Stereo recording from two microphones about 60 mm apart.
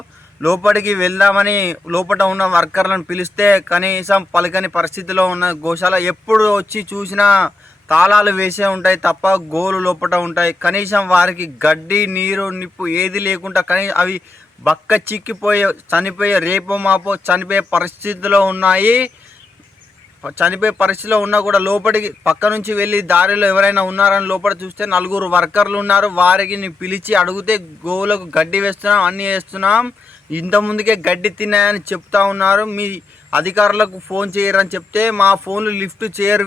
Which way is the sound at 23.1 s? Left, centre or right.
Right.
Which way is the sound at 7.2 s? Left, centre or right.
Centre.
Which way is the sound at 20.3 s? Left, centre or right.
Right.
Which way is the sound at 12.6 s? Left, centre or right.
Right.